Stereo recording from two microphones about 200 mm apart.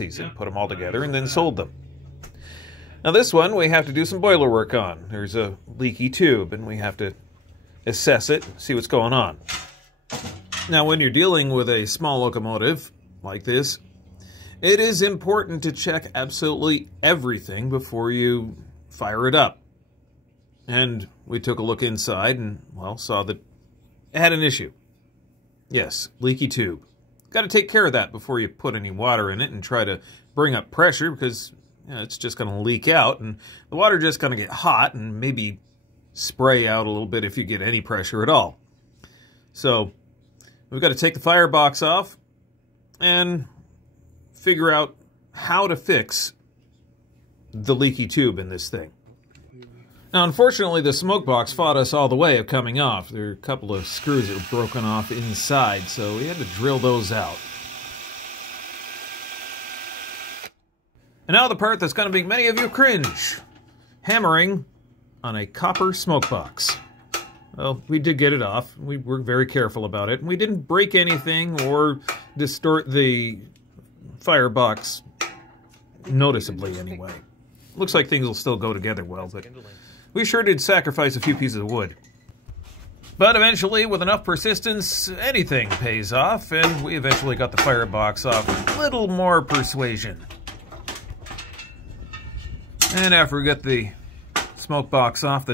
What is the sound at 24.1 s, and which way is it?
Speech, 20° left (ahead or behind).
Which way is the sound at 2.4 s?
20° left (ahead or behind).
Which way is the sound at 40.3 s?
15° left (ahead or behind).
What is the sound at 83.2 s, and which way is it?
Speech, 15° left (ahead or behind).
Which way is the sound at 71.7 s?
15° left (ahead or behind).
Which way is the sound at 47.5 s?
15° left (ahead or behind).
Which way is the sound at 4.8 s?
5° right (ahead or behind).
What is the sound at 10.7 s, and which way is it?
Speech, 15° left (ahead or behind).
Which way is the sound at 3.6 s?
20° left (ahead or behind).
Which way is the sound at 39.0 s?
20° left (ahead or behind).